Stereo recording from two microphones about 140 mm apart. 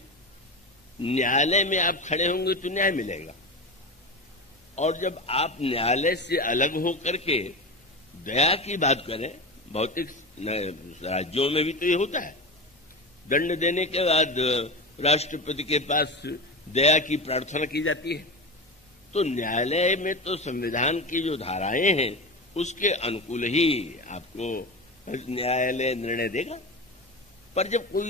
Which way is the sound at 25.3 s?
45° left (ahead or behind).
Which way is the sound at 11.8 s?
60° left (ahead or behind).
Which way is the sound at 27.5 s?
50° left (ahead or behind).